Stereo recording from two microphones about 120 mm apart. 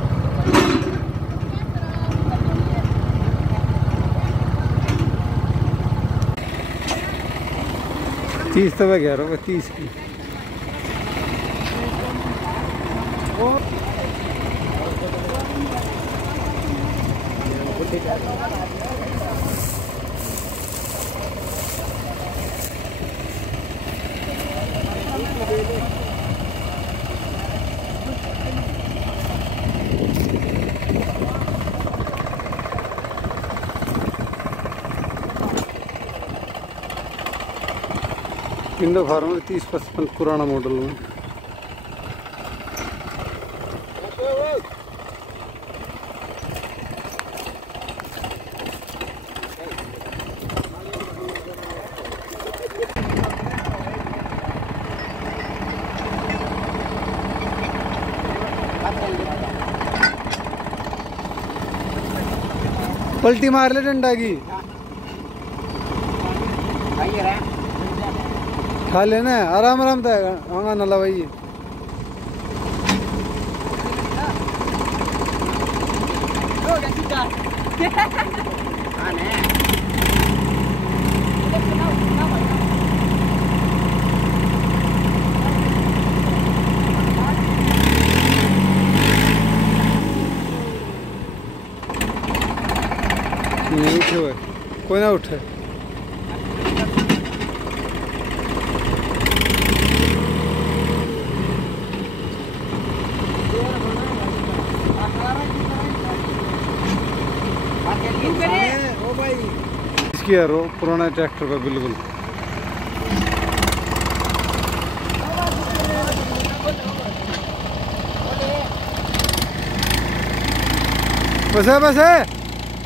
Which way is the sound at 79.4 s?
70° left (ahead or behind).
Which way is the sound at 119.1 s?
40° left (ahead or behind).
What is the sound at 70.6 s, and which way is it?
Speech, 10° left (ahead or behind).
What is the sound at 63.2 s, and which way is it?
Speech, 5° left (ahead or behind).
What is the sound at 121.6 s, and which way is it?
Speech, 5° right (ahead or behind).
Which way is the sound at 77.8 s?
10° right (ahead or behind).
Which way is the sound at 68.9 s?
15° left (ahead or behind).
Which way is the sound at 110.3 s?
5° right (ahead or behind).